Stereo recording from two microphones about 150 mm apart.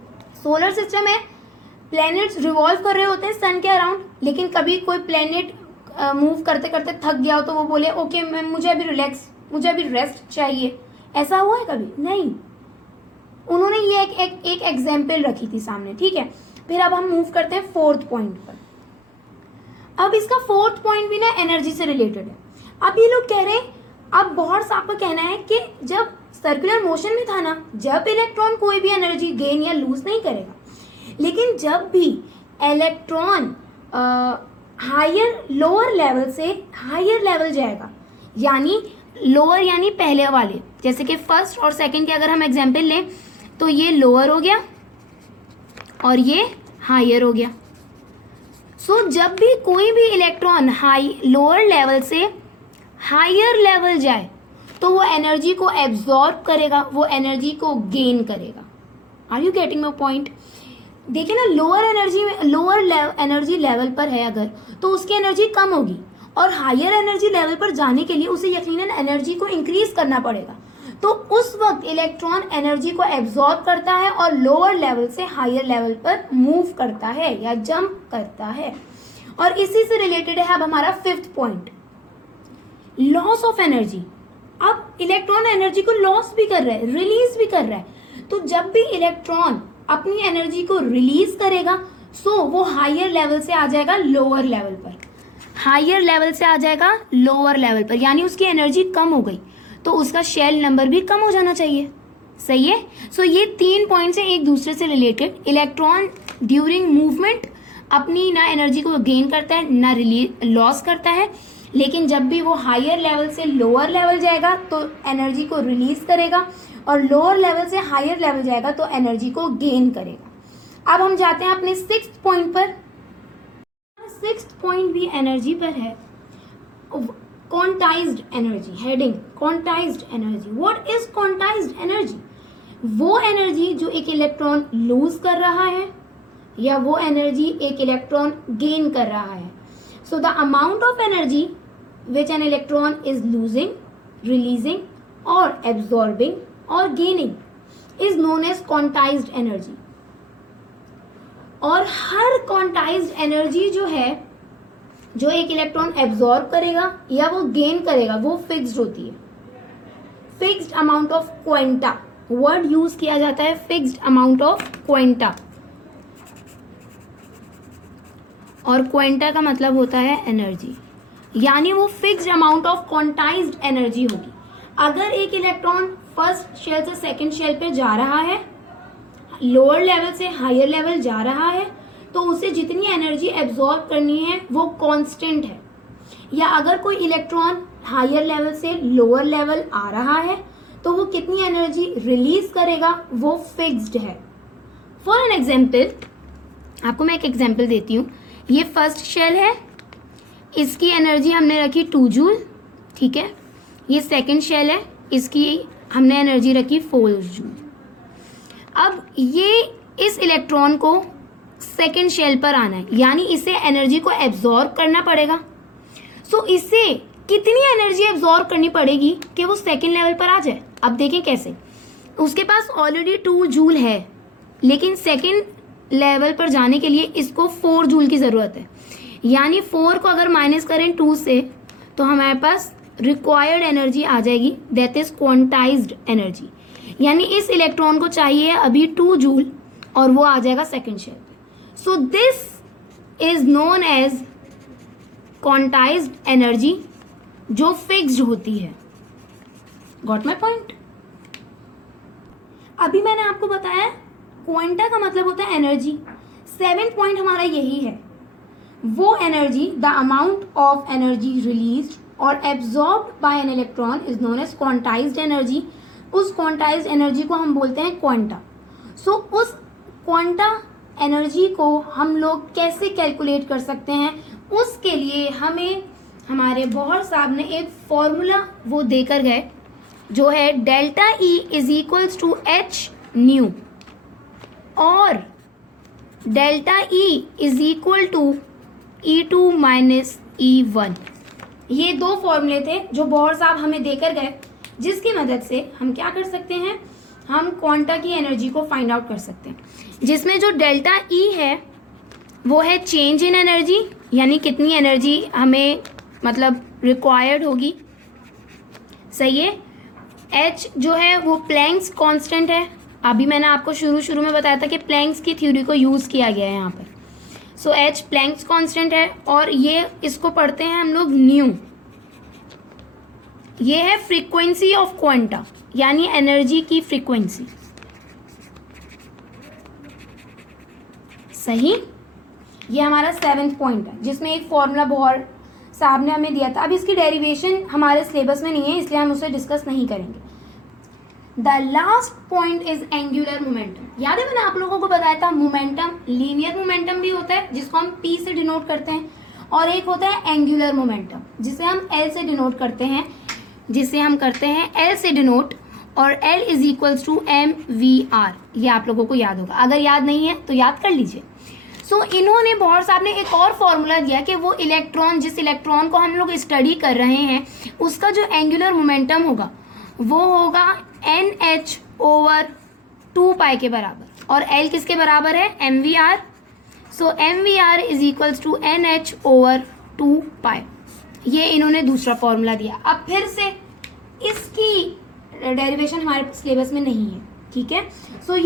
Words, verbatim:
Solar system है, planets revolve कर रहे होते हैं सन के अराउंड, लेकिन कभी कोई प्लैनेट मूव करते करते थक गया हो तो वो बोले ओके मैं मुझे अभी रिलैक्स, मुझे अभी रेस्ट चाहिए, ऐसा हुआ है कभी? नहीं। उन्होंने ये एक एक एक एग्जाम्पल रखी थी सामने, ठीक है। फिर अब हम मूव करते हैं फोर्थ पॉइंट पर। अब इसका फोर्थ पॉइंट भी ना एनर्जी से रिलेटेड है। अब ये लोग कह रहे हैं, अब बहुत साफ का कहना है कि जब सर्कुलर मोशन में था ना, जब इलेक्ट्रॉन कोई भी एनर्जी गेन या लूज नहीं करेगा, लेकिन जब भी इलेक्ट्रॉन हायर लोअर लेवल से हायर लेवल जाएगा, यानी लोअर यानी पहले वाले, जैसे कि फर्स्ट और सेकंड के अगर हम एग्जांपल लें तो ये लोअर हो गया और ये हायर हो गया। सो so, जब भी कोई भी इलेक्ट्रॉन हाई लोअर लेवल से हायर लेवल जाए तो वो एनर्जी को एब्जॉर्ब करेगा, वो एनर्जी को गेन करेगा। Are you getting my point? देखिए ना, लोअर एनर्जी में लोअर एनर्जी लेवल पर है अगर तो उसकी एनर्जी कम होगी, और हायर एनर्जी लेवल पर जाने के लिए उसे यकीनन एनर्जी को इंक्रीज करना पड़ेगा। तो उस वक्त इलेक्ट्रॉन एनर्जी को एब्जॉर्ब करता है और लोअर लेवल से हायर लेवल पर मूव करता है या जंप करता है। और इसी से रिलेटेड है अब हमारा fifth point, loss of energy. अब इलेक्ट्रॉन एनर्जी को लॉस भी कर रहा है, रिलीज भी कर रहा है। तो जब भी इलेक्ट्रॉन अपनी एनर्जी को रिलीज करेगा सो वो हायर लेवल से आ जाएगा लोअर लेवल पर, हायर लेवल से आ जाएगा लोअर लेवल पर, यानी उसकी एनर्जी कम हो गई तो उसका शेल नंबर भी कम हो जाना चाहिए। सही है। सो so, ये तीन पॉइंट्स हैं एक दूसरे से रिलेटेड। इलेक्ट्रॉन ड्यूरिंग मूवमेंट अपनी ना एनर्जी को गेन करता है ना रिलीज लॉस करता है, लेकिन जब भी वो हायर लेवल से लोअर लेवल जाएगा तो एनर्जी को रिलीज करेगा, और लोअर लेवल से हायर लेवल जाएगा तो एनर्जी को गेन करेगा। अब हम जाते हैं अपने सिक्स्थ पॉइंट पर। सिक्स्थ पॉइंट भी एनर्जी पर है, quantized energy. Heading quantized energy. What is quantized energy? वो एनर्जी जो एक इलेक्ट्रॉन लूज कर रहा है या वो एनर्जी एक इलेक्ट्रॉन गेन कर रहा है। So the amount of energy which an electron is losing, releasing or absorbing or gaining is known as quantized energy. और हर quantized energy जो है, जो एक इलेक्ट्रॉन एब्जॉर्ब करेगा या वो गेन करेगा, वो फिक्स्ड होती है। Fixed amount of quanta word use किया जाता है, फिक्स्ड अमाउंट ऑफ क्वांटा, और क्वांटा का मतलब होता है एनर्जी, यानी वो fixed amount of quantized energy होगी। अगर एक इलेक्ट्रॉन फर्स्ट शेल से सेकंड शेल पे जा रहा है, लोअर लेवल से हायर लेवल जा रहा है, तो उसे जितनी एनर्जी एब्जॉर्ब करनी है वो कांस्टेंट है। या अगर कोई इलेक्ट्रॉन हायर लेवल से लोअर लेवल आ रहा है तो वो कितनी एनर्जी रिलीज करेगा वो फिक्स्ड है। फॉर एन एग्जाम्पल, आपको मैं एक एग्जाम्पल देती हूँ। ये फर्स्ट शेल है, इसकी एनर्जी हमने रखी टू जूल, ठीक है। ये सेकंड शेल है, इसकी हमने एनर्जी रखी फोर जूल। अब ये इस इलेक्ट्रॉन को सेकंड शेल पर आना है, यानी इसे एनर्जी को एब्जॉर्ब करना पड़ेगा। सो so, इससे कितनी एनर्जी एब्जॉर्ब करनी पड़ेगी कि वो सेकंड लेवल पर आ जाए। अब देखें कैसे, उसके पास ऑलरेडी टू जूल है, लेकिन सेकंड लेवल पर जाने के लिए इसको फोर जूल की ज़रूरत है। यानी फोर को अगर माइनस करें टू से तो हमारे पास रिक्वायर्ड एनर्जी आ जाएगी, दैट इज क्वांटाइज्ड एनर्जी। यानी इस इलेक्ट्रॉन को चाहिए अभी टू जूल और वो आ जाएगा सेकंड शेल पे। So this is known as quantized energy, जो फिक्स्ड होती है। Got my point? अभी मैंने आपको बताया क्वांटा का मतलब होता है एनर्जी। सेवन पॉइंट हमारा यही है, वो energy, the amount of energy released और absorbed bye an electron is known as quantized energy. उस क्वांटाइज्ड एनर्जी को हम बोलते हैं क्वांटा। सो so, उस क्वांटा एनर्जी को हम लोग कैसे कैलकुलेट कर सकते हैं, उसके लिए हमें हमारे बॉहर साहब ने एक फॉर्मूला वो देकर गए, जो है delta E is equals to H new, और delta E is equal to E to minus E one. ये दो फॉर्मूले थे जो बॉहर साहब हमें देकर गए, जिसकी मदद से हम क्या कर सकते हैं, हम क्वांटा की एनर्जी को फाइंड आउट कर सकते हैं। जिसमें जो डेल्टा ई है वो है चेंज इन एनर्जी, यानी कितनी एनर्जी हमें मतलब रिक्वायर्ड होगी, सही है। एच जो है वो प्लैंक्स कांस्टेंट है। अभी मैंने आपको शुरू शुरू में बताया था कि प्लैंक्स की थ्योरी को यूज़ किया गया है यहाँ पर। सो एच प्लैंक्स कांस्टेंट है, और ये इसको पढ़ते हैं हम लोग न्यू। ये है फ्रीक्वेंसी ऑफ क्वांटा, यानी एनर्जी की फ्रीक्वेंसी, सही। ये हमारा सेवेंथ पॉइंट है, जिसमें एक फॉर्मूला बॉहर साहब ने हमें दिया था। अब इसकी डेरिवेशन हमारे सिलेबस में नहीं है, इसलिए हम उसे डिस्कस नहीं करेंगे। The last point is angular momentum. याद है मैंने आप लोगों को बताया था मोमेंटम, लीनियर मोमेंटम भी होता है जिसको हम पी से डिनोट करते हैं, और एक होता है एंगुलर मोमेंटम जिसे हम एल से डिनोट करते हैं, जिसे हम करते हैं एल से डिनोट, और L is equals to M we are. ये आप लोगों को याद होगा, अगर याद नहीं है तो याद कर लीजिए। सो so, इन्होंने बॉहर साहब ने एक और फॉर्मूला दिया कि वो इलेक्ट्रॉन, जिस इलेक्ट्रॉन को हम लोग स्टडी कर रहे हैं, उसका जो एंगुलर मोमेंटम होगा वो होगा एन एच ओवर टू पाई के बराबर, और एल किसके बराबर है, M we are. So M we are is equals to N H over to पाई। ये इन्होंने दूसरा फॉर्मूला दिया। अब फिर से इसकी डेरिवेशन हमारे सिलेबस में नहीं है, ठीक है। सो so,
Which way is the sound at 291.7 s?
40° left (ahead or behind).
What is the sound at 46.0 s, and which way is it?
Speech, 65° left (ahead or behind).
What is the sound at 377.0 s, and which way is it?
A woman's voice, 75° left (ahead or behind).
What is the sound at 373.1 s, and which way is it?
A woman's voice, 65° left (ahead or behind).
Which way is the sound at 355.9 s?
90° left.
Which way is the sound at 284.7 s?
70° left (ahead or behind).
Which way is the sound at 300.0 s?
90° left.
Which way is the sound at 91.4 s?
30° left (ahead or behind).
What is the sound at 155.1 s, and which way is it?
A woman's voice, 50° left (ahead or behind).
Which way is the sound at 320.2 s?
65° left (ahead or behind).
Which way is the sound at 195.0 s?
40° left (ahead or behind).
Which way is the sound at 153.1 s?
60° left (ahead or behind).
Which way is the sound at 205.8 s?
65° left (ahead or behind).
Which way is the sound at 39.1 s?
55° left (ahead or behind).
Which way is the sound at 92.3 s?
35° left (ahead or behind).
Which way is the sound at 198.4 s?
75° left (ahead or behind).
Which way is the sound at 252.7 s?
40° left (ahead or behind).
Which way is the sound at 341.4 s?
20° left (ahead or behind).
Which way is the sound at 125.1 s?
45° left (ahead or behind).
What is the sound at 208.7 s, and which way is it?
A woman's voice, 60° left (ahead or behind).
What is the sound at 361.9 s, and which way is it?
A woman's voice, 90° left.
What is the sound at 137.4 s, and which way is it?
A woman's voice, 25° left (ahead or behind).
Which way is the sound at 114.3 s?
25° left (ahead or behind).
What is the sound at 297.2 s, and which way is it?
A woman's voice, 40° left (ahead or behind).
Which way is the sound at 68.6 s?
20° left (ahead or behind).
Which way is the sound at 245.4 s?
50° left (ahead or behind).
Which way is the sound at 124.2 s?
25° left (ahead or behind).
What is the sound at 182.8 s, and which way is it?
A woman's voice, 35° left (ahead or behind).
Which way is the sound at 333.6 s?
20° left (ahead or behind).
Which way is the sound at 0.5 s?
20° left (ahead or behind).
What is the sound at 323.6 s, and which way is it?
A woman's voice, 55° left (ahead or behind).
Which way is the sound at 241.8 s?
55° left (ahead or behind).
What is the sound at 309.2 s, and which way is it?
A woman's voice, 65° left (ahead or behind).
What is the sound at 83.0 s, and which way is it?
A woman's voice, 35° left (ahead or behind).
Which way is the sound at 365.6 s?
65° left (ahead or behind).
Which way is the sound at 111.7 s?
40° left (ahead or behind).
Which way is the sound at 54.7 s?
45° left (ahead or behind).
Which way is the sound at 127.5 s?
30° left (ahead or behind).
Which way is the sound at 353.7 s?
80° left.